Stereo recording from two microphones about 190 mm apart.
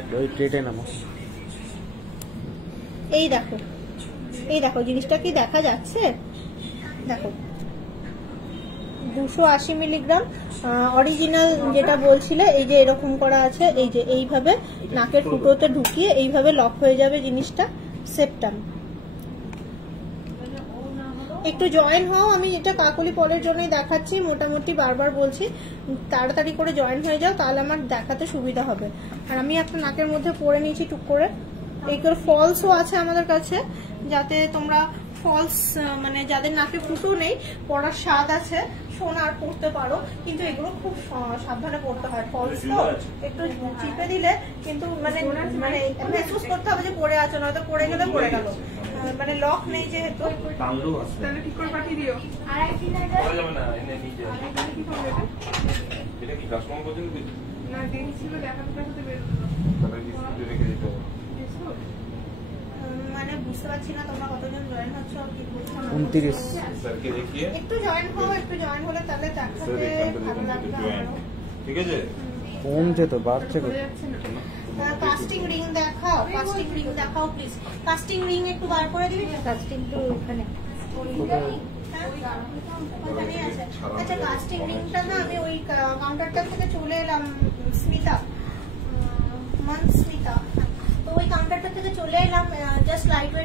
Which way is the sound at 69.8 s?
20° right (ahead or behind).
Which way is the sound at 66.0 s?
20° right (ahead or behind).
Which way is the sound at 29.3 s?
25° right (ahead or behind).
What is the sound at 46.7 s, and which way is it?
A woman's voice, 20° right (ahead or behind).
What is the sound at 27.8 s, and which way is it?
A woman's voice, 65° right (ahead or behind).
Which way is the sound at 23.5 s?
65° right (ahead or behind).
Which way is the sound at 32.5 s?
20° right (ahead or behind).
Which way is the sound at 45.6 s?
15° right (ahead or behind).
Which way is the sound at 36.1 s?
30° right (ahead or behind).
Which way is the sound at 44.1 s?
15° right (ahead or behind).